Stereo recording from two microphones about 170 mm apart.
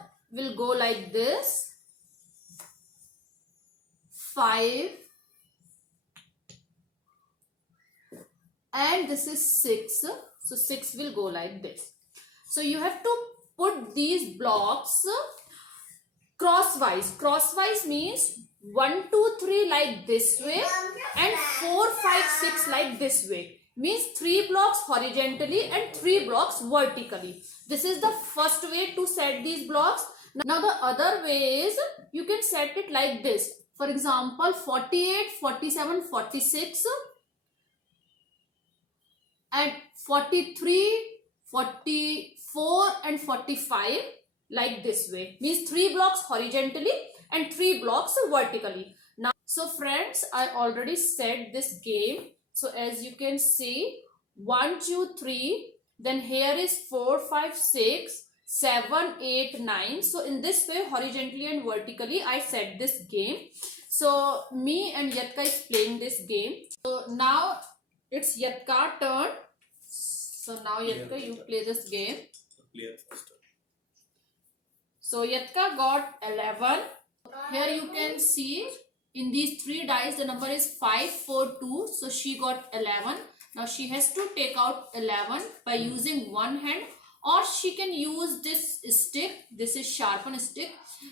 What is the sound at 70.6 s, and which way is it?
A woman's voice, 30° right (ahead or behind).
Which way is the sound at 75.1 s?
35° right (ahead or behind).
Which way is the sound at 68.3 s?
35° right (ahead or behind).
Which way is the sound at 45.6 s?
20° right (ahead or behind).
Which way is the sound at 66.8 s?
35° right (ahead or behind).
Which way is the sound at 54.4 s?
20° right (ahead or behind).